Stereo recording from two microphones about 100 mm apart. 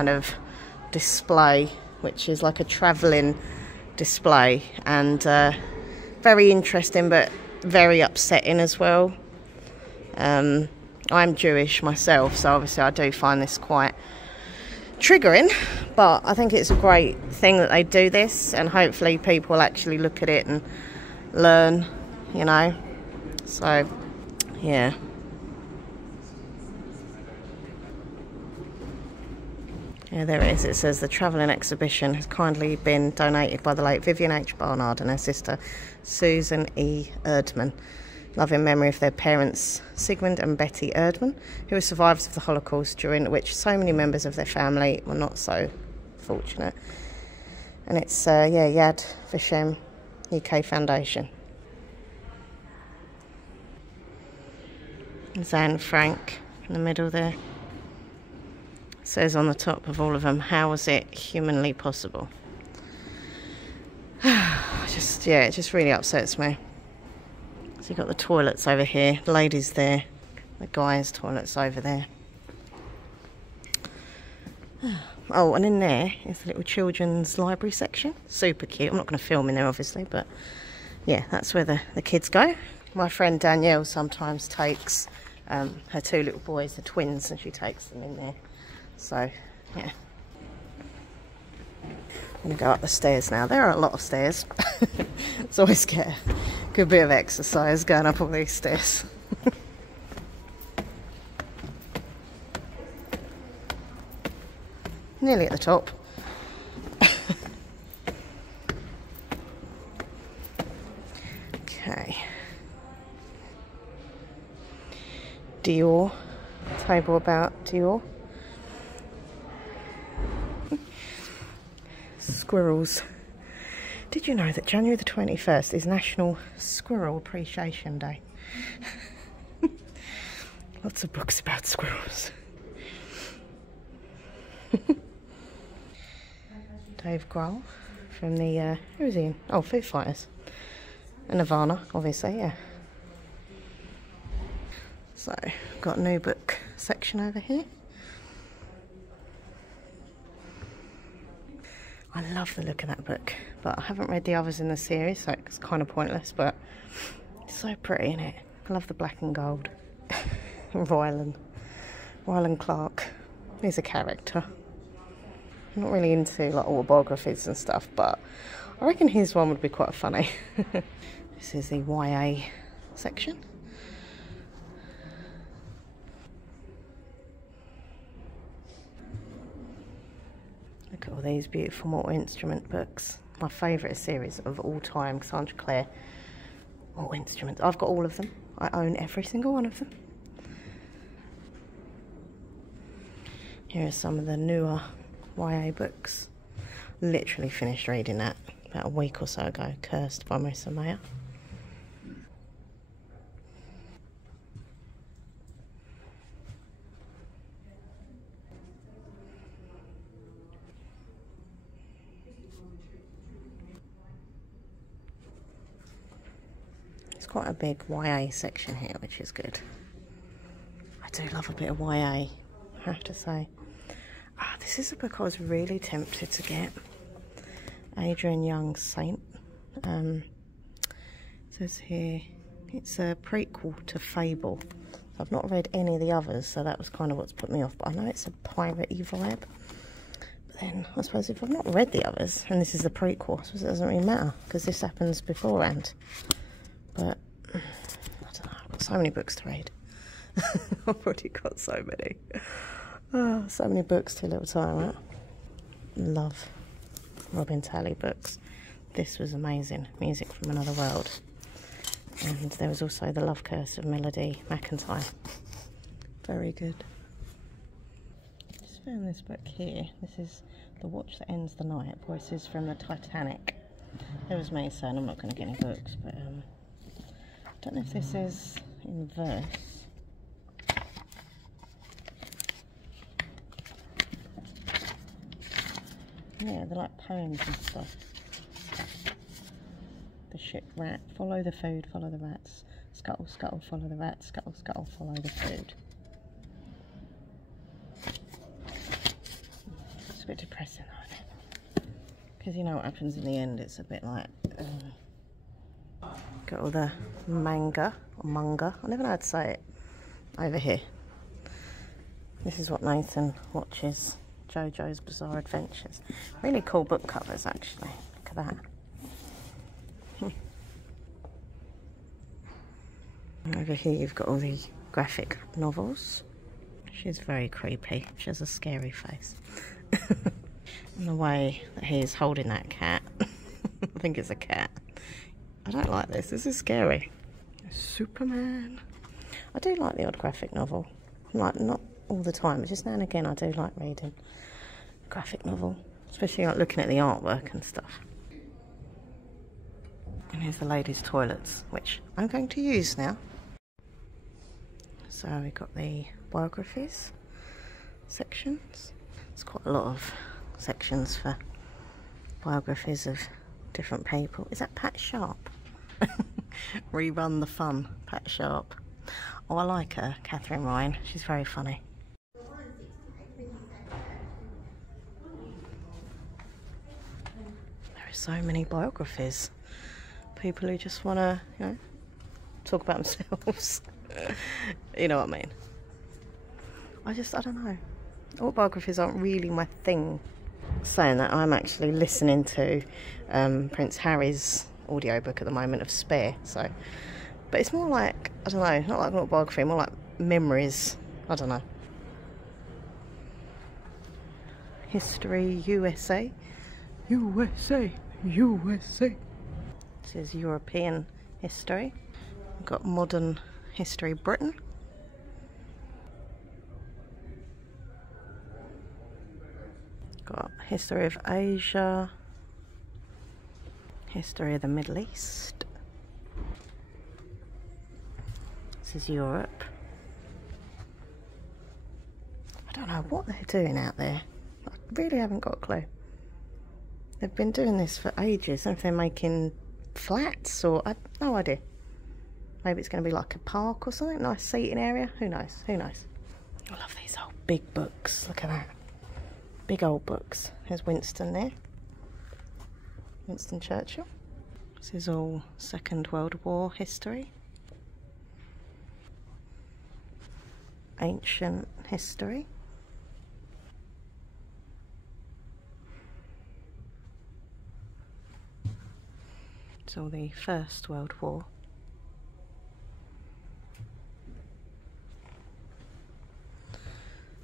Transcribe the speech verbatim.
kind of display, which is like a travelling display, and uh, very interesting but very upsetting as well. Um, I'm Jewish myself, so obviously I do find this quite triggering, but I think it's a great thing that they do this, and hopefully people actually look at it and learn, you know. So yeah. Yeah, there it is. It says the travelling exhibition has kindly been donated by the late Vivian H. Barnard and her sister Susan E. Erdman. Loving memory of their parents Sigmund and Betty Erdman, who were survivors of the Holocaust, during which so many members of their family were not so fortunate. And it's, uh, yeah, Yad Vashem U K Foundation. Zan Frank in the middle there. It says on the top of all of them, how was it humanly possible? just, yeah, it just really upsets me. So you've got the toilets over here, the ladies there, the guys' toilets over there. Oh, and in there is the little children's library section. Super cute. I'm not going to film in there, obviously, but yeah, that's where the, the kids go. My friend Danielle sometimes takes um, her two little boys, the twins, and she takes them in there. So, yeah. I'm going to go up the stairs now. There are a lot of stairs. It's always get a good bit of exercise going up all these stairs. Nearly at the top. Okay. Dior. Table about Dior. Squirrels. Did you know that January the twenty-first is National Squirrel Appreciation Day? Lots of books about squirrels. Dave Grohl from the, uh, who is he in? Oh, Foo Fighters. And Nirvana, obviously, yeah. So, got a new book section over here. I love the look of that book, but I haven't read the others in the series, so it's kind of pointless, but it's so pretty, isn't it? I love the black and gold. Rylan. Rylan Clark. He's a character. I'm not really into like autobiographies and stuff, but I reckon his one would be quite funny. This is the Y A section. Look at all these beautiful mortal instrument books. My favourite series of all time, Cassandra Clare. Mortal Instruments. I've got all of them. I own every single one of them. Here are some of the newer Y A books. Literally finished reading that about a week or so ago. Cursed by Marissa Mayer. It's quite a big Y A section here, which is good. I do love a bit of Y A, I have to say. Ah, this is a book I was really tempted to get. Adrian Young's Saint. Um, it says here, it's a prequel to Fable. I've not read any of the others, so that was kind of what's put me off. But I know it's a pirate-y vibe. But then, I suppose if I've not read the others, and this is the prequel, I suppose it doesn't really matter, because this happens beforehand. But, I don't know, I've got so many books to read. I've already got so many. Oh, so many books, too little time, right? Love Robin Talley books. This was amazing. Music from Another World. And there was also The Love Curse of Melody McIntyre. Very good. Just found this book here. This is The Watch That Ends the Night. Voices from the Titanic. There was me saying I'm not going to get any books, but um, I don't know if this is in verse. Yeah, they're like poems and stuff. The Shipwreck, follow the food, follow the rats. Scuttle, scuttle, follow the rats. Scuttle, scuttle, follow the food. It's a bit depressing, though, isn't it? Because you know what happens in the end. It's a bit like um, got all the manga or manga. I never know how to say it. Over here. This is what Nathan watches. JoJo's Bizarre Adventures. Really cool book covers, actually. Look at that. Over here you've got all the graphic novels. She's very creepy. She has a scary face. And the way that he's holding that cat. I think it's a cat. I don't like this. This is scary. Superman. I do like the odd graphic novel. Like, not all the time, but just now and again I do like reading a graphic novel. Especially like looking at the artwork and stuff. And here's the ladies' toilets, which I'm going to use now. So we've got the biographies sections. There's quite a lot of sections for biographies of different people. Is that Pat Sharp? Rerun the fun, Pat Sharp. Oh, I like her, Catherine Ryan. She's very funny. There are so many biographies. People who just want to, you know, talk about themselves. You know what I mean? I just, I don't know. Autobiographies aren't really my thing. Saying that, I'm actually listening to um, Prince Harry's audiobook at the moment of Spare. So, but it's more like, I don't know, not like an autobiography, more like memories. I don't know. History U S A. U S A. U S A. This is European history. We've got modern history Britain. Got history of Asia. History of the Middle East. This is Europe. I don't know what they're doing out there. I really haven't got a clue. They've been doing this for ages. I don't know if they're making flats or I have no idea. Maybe it's going to be like a park or something, nice seating area. Who knows? Who knows? I love these old big books. Look at that. Big old books. There's Winston there. Winston Churchill. This is all Second World War history. Ancient history. It's all the First World War.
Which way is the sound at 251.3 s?
20° left (ahead or behind).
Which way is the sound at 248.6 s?
5° left (ahead or behind).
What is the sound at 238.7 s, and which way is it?
Speech, 25° left (ahead or behind).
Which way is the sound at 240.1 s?
40° left (ahead or behind).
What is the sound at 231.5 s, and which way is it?
A woman's voice, 15° left (ahead or behind).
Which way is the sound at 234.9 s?
35° left (ahead or behind).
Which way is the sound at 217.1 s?
20° left (ahead or behind).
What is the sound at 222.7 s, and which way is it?
A woman's voice, 15° left (ahead or behind).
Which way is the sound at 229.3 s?
40° left (ahead or behind).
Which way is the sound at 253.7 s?
40° left (ahead or behind).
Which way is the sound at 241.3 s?
25° left (ahead or behind).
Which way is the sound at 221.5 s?
45° left (ahead or behind).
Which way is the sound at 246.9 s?
35° left (ahead or behind).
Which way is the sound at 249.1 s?
35° left (ahead or behind).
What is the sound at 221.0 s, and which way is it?
Speech, 30° left (ahead or behind).